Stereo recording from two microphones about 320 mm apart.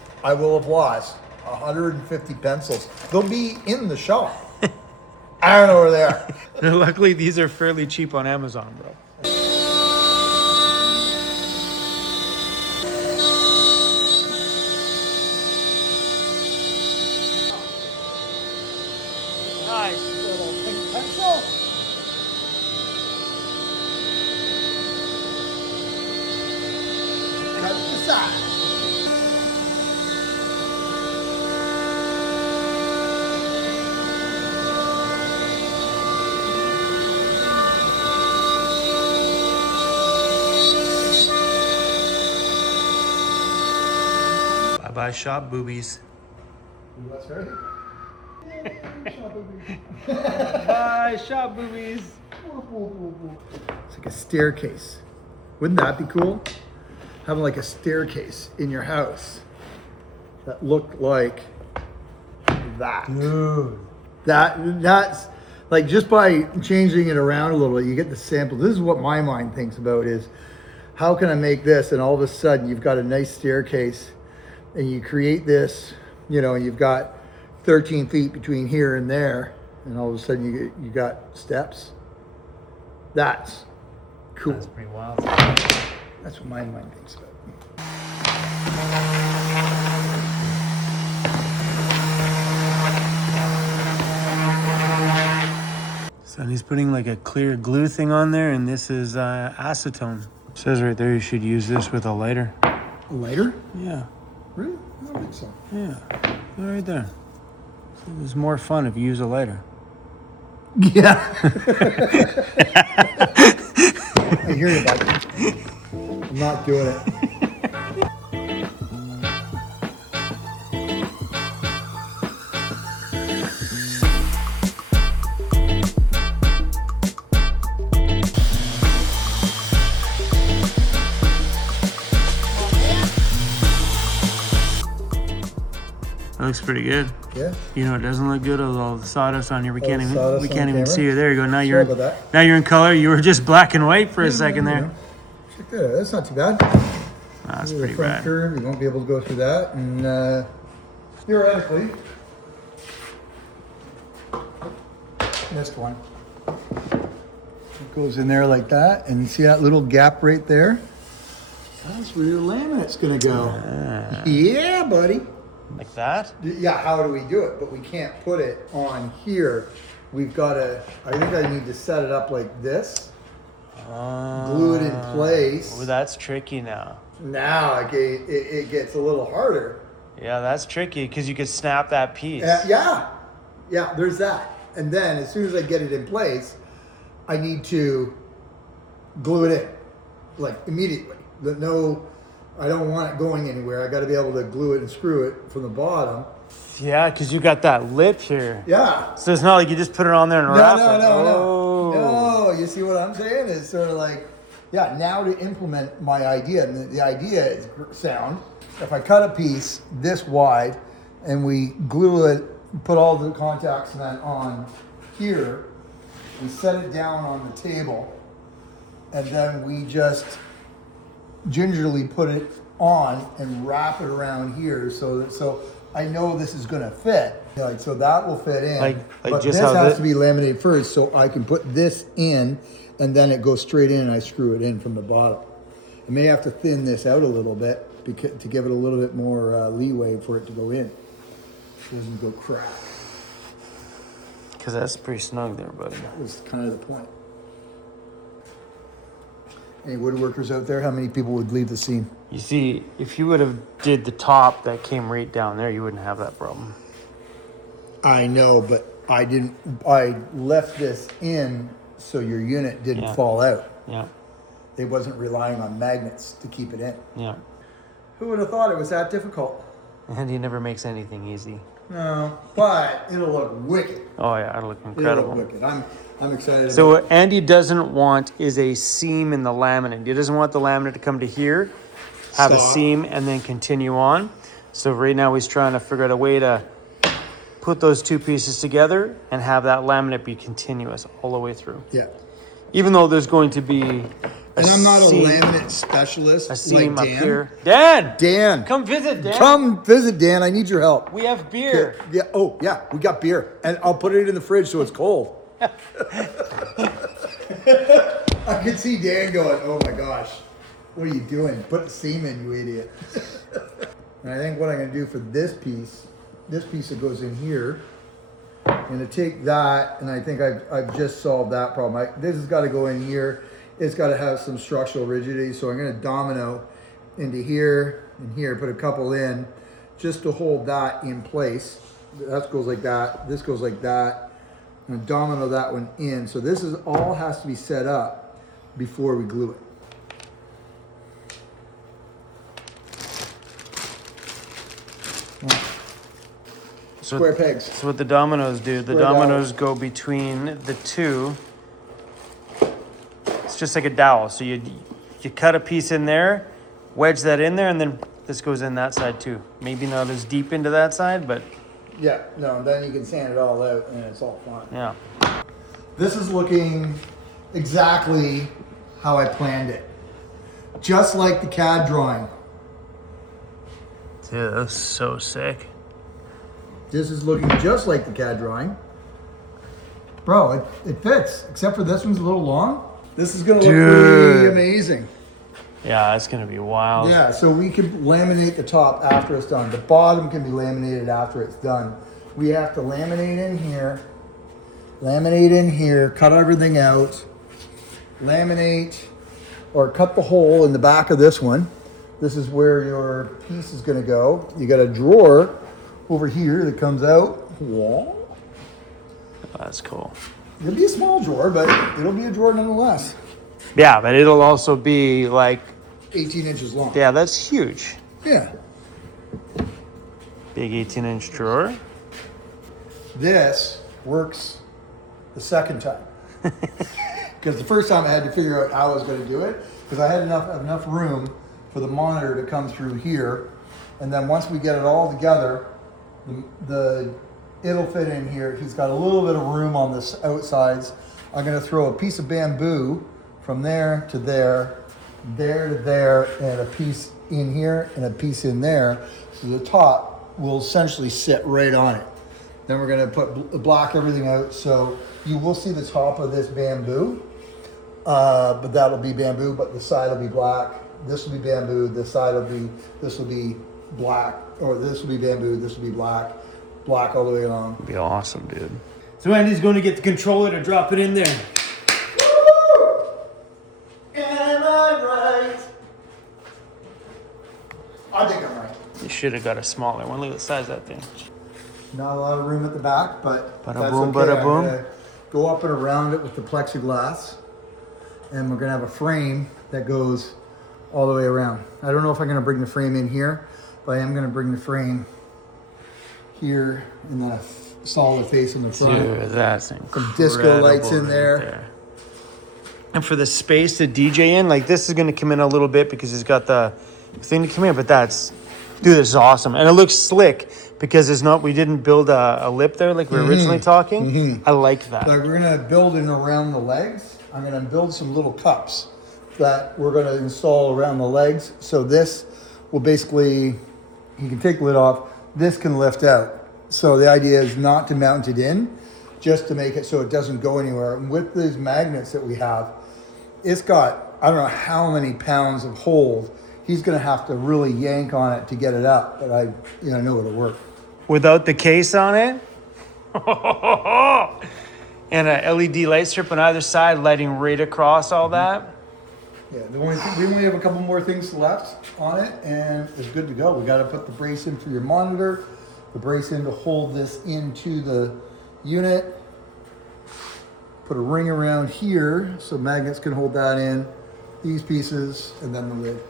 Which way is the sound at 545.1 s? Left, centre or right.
Centre.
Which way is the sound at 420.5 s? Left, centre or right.
Centre.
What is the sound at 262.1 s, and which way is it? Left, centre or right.
Speech, centre.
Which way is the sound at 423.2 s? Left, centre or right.
Right.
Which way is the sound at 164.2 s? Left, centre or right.
Right.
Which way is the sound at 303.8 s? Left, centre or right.
Right.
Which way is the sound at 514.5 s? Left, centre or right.
Centre.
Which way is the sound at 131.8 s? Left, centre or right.
Centre.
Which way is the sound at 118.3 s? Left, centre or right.
Centre.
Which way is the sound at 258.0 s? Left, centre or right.
Left.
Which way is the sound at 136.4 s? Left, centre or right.
Centre.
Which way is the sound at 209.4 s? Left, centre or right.
Centre.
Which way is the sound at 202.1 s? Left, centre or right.
Centre.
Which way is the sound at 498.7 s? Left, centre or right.
Centre.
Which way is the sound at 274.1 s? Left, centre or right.
Centre.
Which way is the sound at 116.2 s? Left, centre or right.
Centre.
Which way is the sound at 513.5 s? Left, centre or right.
Centre.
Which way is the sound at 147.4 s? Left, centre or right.
Centre.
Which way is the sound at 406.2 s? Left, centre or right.
Centre.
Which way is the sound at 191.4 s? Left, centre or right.
Centre.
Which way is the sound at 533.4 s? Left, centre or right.
Centre.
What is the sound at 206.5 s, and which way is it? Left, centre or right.
A man's voice, centre.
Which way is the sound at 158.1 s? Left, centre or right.
Right.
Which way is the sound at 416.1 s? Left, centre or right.
Left.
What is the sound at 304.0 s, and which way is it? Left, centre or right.
Speech, centre.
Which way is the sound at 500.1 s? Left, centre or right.
Left.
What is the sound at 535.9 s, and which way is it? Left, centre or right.
Speech, left.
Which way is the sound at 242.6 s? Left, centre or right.
Centre.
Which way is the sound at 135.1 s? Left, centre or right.
Centre.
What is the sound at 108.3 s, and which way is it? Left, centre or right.
Speech, centre.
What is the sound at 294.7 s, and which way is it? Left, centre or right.
Speech, left.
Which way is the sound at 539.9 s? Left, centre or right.
Left.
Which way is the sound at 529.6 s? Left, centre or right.
Centre.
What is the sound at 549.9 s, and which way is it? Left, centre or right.
Speech, centre.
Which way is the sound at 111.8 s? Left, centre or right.
Centre.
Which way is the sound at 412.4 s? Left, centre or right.
Left.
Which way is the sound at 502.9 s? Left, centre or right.
Right.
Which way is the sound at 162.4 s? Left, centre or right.
Centre.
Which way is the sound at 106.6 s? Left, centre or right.
Centre.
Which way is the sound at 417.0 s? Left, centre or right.
Centre.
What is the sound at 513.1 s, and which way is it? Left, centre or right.
Speech, centre.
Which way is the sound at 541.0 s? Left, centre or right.
Centre.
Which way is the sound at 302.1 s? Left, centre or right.
Centre.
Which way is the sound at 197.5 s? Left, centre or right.
Centre.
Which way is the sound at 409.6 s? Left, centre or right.
Centre.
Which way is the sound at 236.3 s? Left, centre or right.
Left.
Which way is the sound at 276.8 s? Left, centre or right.
Centre.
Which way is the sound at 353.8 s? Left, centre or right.
Centre.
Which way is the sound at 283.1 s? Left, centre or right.
Centre.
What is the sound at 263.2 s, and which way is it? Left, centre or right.
A man's voice, centre.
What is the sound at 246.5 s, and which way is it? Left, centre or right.
Speech, left.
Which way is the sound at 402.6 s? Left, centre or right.
Centre.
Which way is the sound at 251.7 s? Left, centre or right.
Centre.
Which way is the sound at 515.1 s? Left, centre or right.
Left.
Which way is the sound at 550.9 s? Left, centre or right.
Right.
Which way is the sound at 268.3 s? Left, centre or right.
Centre.